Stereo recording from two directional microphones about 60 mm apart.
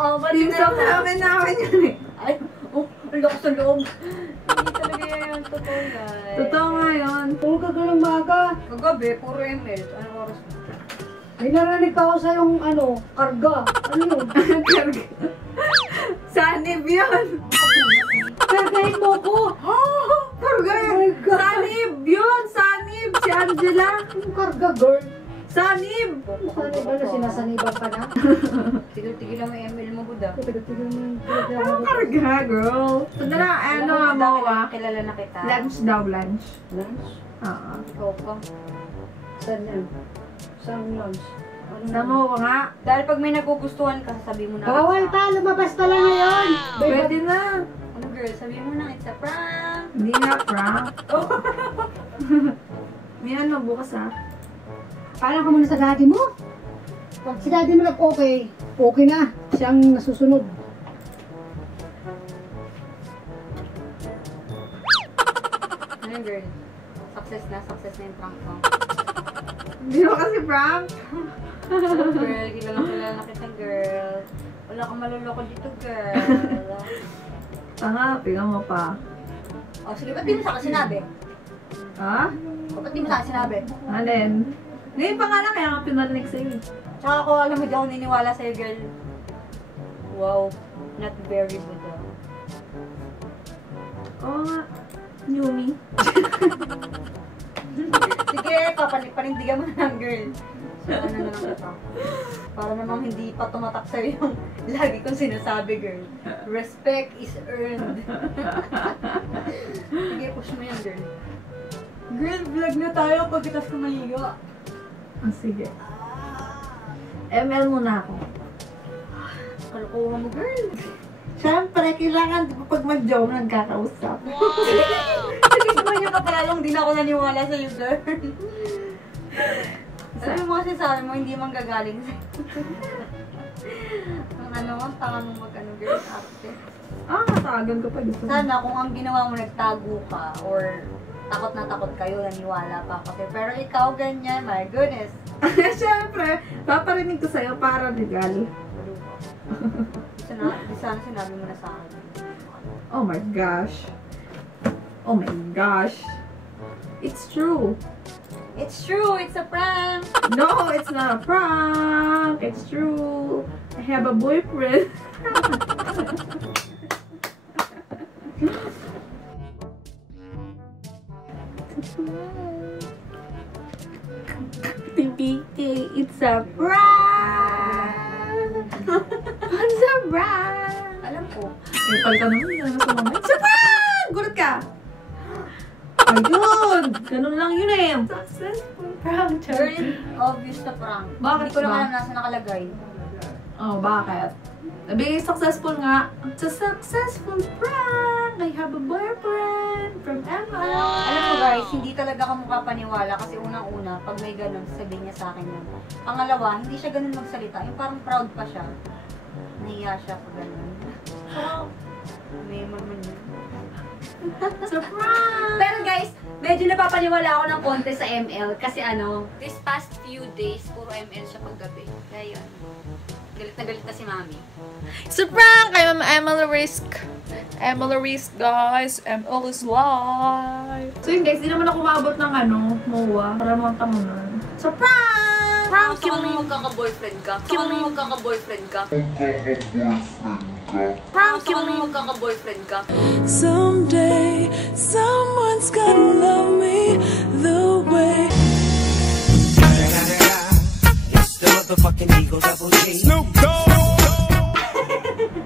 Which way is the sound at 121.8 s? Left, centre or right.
Right.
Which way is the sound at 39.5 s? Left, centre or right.
Centre.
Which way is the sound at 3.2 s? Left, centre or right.
Centre.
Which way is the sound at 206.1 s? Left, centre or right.
Centre.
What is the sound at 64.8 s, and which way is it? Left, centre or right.
Boing, centre.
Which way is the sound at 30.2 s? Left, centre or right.
Centre.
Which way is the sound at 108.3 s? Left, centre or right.
Centre.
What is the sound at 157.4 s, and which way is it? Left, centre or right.
A woman's voice, right.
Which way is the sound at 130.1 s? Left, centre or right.
Centre.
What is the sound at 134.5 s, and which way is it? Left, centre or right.
A woman's voice, centre.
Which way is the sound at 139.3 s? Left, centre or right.
Centre.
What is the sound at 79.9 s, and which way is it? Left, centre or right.
A woman's voice, centre.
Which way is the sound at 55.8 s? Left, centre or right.
Centre.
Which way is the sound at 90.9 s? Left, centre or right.
Centre.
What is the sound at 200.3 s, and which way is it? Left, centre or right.
A woman's voice, centre.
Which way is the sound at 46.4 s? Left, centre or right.
Centre.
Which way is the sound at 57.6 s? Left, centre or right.
Centre.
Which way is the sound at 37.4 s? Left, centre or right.
Centre.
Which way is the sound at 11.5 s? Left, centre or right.
Centre.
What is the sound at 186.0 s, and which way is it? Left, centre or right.
A woman's voice, centre.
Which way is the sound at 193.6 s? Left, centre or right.
Centre.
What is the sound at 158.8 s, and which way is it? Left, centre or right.
Speech, centre.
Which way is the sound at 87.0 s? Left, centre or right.
Centre.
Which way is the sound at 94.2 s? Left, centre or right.
Centre.